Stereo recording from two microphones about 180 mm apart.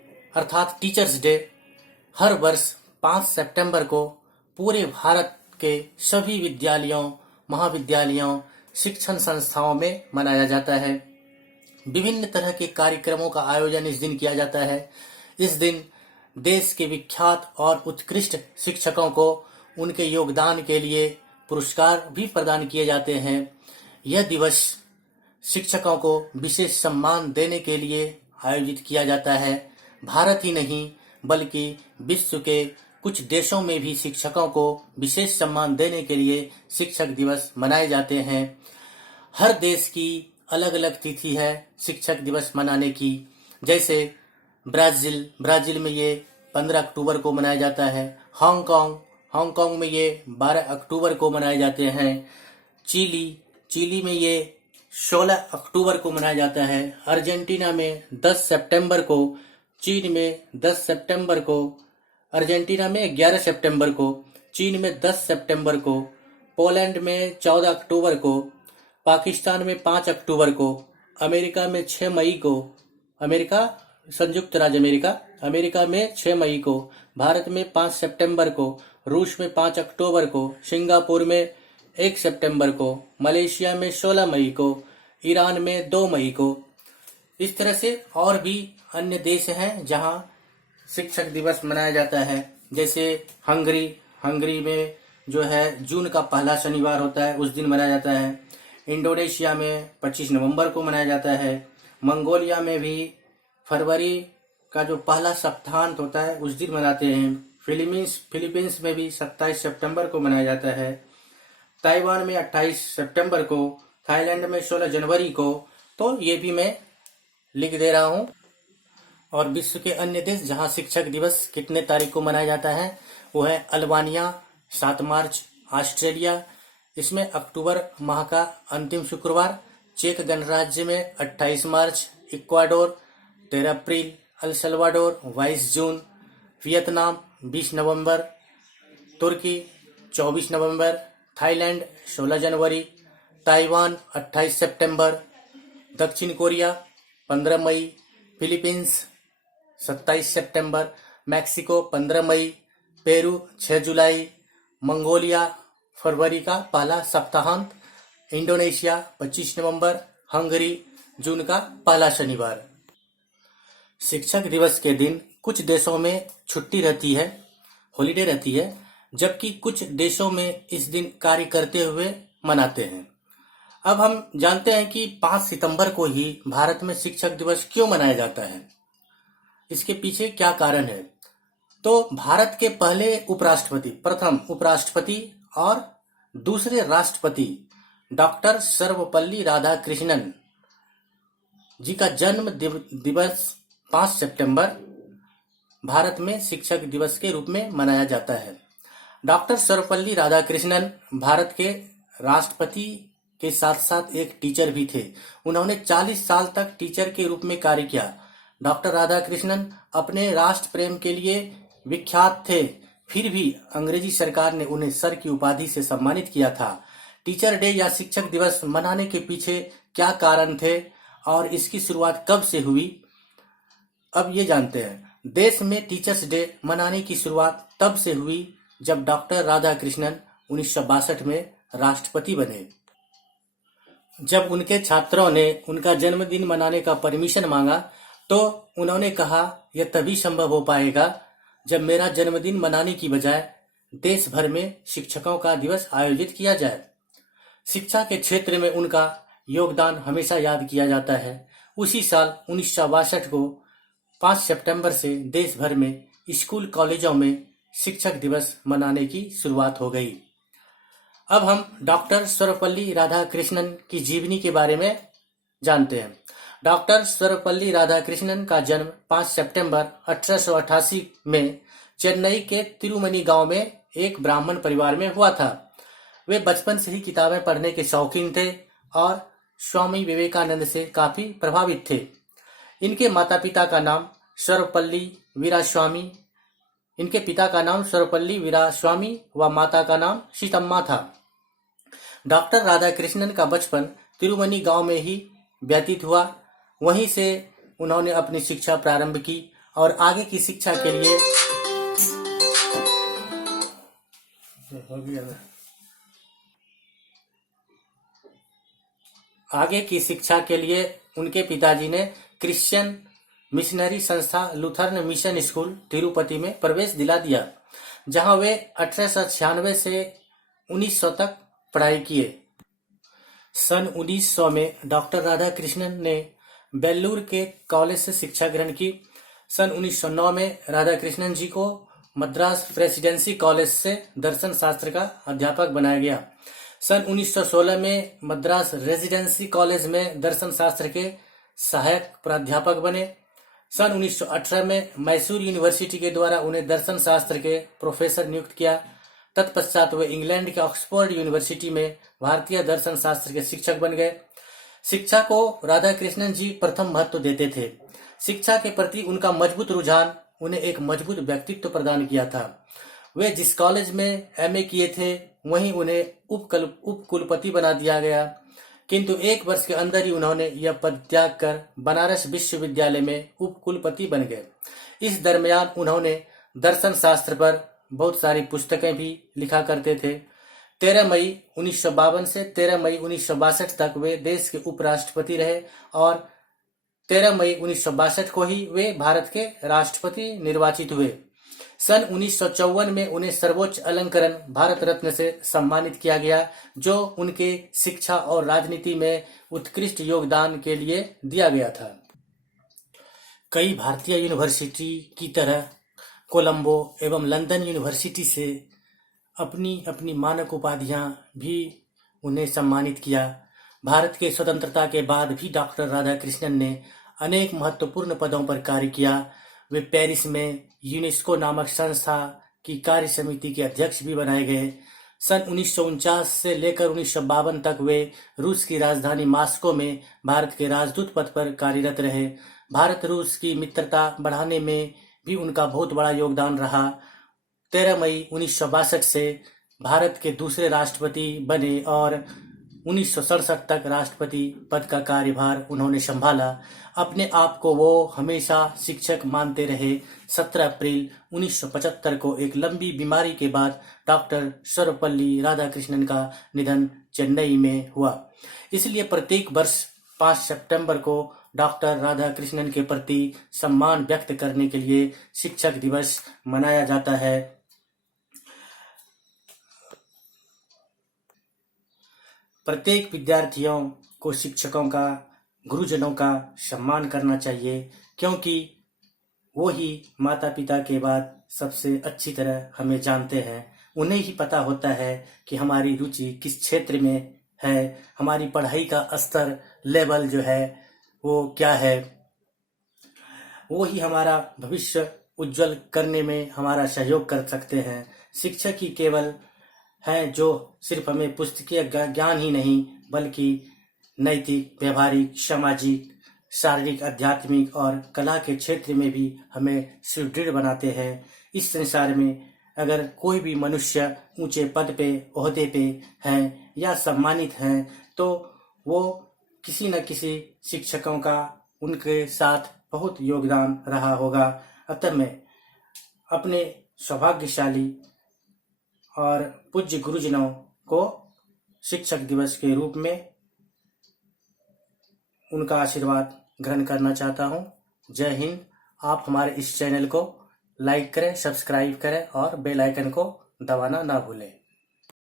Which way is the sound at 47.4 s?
25° right (ahead or behind).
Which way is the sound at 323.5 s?
30° right (ahead or behind).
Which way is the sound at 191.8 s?
25° right (ahead or behind).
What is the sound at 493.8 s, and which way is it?
Speech, 25° right (ahead or behind).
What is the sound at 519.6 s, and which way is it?
Speech, 25° right (ahead or behind).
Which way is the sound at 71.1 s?
35° right (ahead or behind).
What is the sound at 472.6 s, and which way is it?
Speech, 25° right (ahead or behind).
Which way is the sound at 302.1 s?
15° left (ahead or behind).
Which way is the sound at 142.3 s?
25° right (ahead or behind).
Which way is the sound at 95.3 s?
25° right (ahead or behind).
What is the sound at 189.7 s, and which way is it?
Speech, 25° right (ahead or behind).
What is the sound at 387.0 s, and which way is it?
Speech, 25° right (ahead or behind).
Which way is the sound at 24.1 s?
25° right (ahead or behind).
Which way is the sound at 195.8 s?
25° right (ahead or behind).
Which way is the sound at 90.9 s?
20° right (ahead or behind).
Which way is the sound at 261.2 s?
35° right (ahead or behind).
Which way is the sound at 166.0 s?
25° right (ahead or behind).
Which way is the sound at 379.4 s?
25° right (ahead or behind).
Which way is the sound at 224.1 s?
25° right (ahead or behind).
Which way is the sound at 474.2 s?
20° right (ahead or behind).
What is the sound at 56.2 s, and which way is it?
Speech, 40° right (ahead or behind).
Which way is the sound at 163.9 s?
30° right (ahead or behind).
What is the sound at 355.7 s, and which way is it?
Speech, 25° right (ahead or behind).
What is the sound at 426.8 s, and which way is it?
Speech, 25° right (ahead or behind).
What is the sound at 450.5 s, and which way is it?
Speech, 25° right (ahead or behind).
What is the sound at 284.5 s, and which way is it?
Speech, 20° right (ahead or behind).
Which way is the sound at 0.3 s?
25° right (ahead or behind).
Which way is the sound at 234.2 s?
30° right (ahead or behind).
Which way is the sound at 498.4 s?
25° right (ahead or behind).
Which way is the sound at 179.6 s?
30° right (ahead or behind).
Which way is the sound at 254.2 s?
30° right (ahead or behind).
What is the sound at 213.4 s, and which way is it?
Speech, 25° right (ahead or behind).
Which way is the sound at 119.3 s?
25° right (ahead or behind).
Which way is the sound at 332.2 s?
30° right (ahead or behind).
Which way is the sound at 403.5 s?
30° right (ahead or behind).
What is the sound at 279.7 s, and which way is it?
Speech, 30° right (ahead or behind).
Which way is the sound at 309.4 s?
30° right (ahead or behind).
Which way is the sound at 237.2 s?
35° right (ahead or behind).